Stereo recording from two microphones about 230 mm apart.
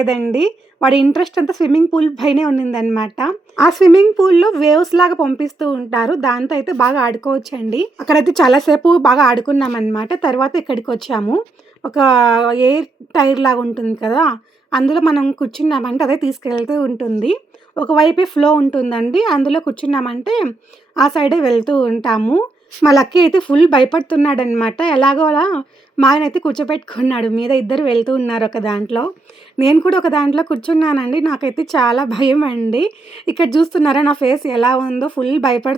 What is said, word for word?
లేదండి, వాడి ఇంట్రెస్ట్ అంతా స్విమ్మింగ్ పూల్ పైనే ఉన్నిందనమాట. ఆ స్విమ్మింగ్ పూల్లో వేవ్స్ లాగా పంపిస్తూ ఉంటారు, దాంతో అయితే బాగా ఆడుకోవచ్చండి. అక్కడైతే చాలాసేపు బాగా ఆడుకున్నాం అనమాట. తర్వాత ఇక్కడికి వచ్చాము, ఒక ఎయిర్ టైర్ లాగా ఉంటుంది కదా, అందులో మనం కూర్చున్నామంటే అదే తీసుకెళ్తూ ఉంటుంది. ఒకవైపే ఫ్లో ఉంటుందండి, అందులో కూర్చున్నామంటే ఆ సైడే వెళ్తూ ఉంటాము. మా లక్కీ అయితే ఫుల్ భయపడుతున్నాడు అనమాట. ఎలాగో అలా మా ఆయన అయితే కూర్చోపెట్టుకున్నాడు మీద, ఇద్దరు వెళ్తూ ఉన్నారు ఒక దాంట్లో. నేను కూడా ఒక దాంట్లో కూర్చున్నానండి. నాకైతే చాలా భయం అండి. ఇక్కడ చూస్తున్నారా నా ఫేస్ ఎలా ఉందో, ఫుల్ భయపడు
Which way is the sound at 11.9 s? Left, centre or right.
Centre.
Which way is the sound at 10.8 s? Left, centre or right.
Centre.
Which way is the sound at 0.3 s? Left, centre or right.
Centre.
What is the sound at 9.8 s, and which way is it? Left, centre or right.
Speech, centre.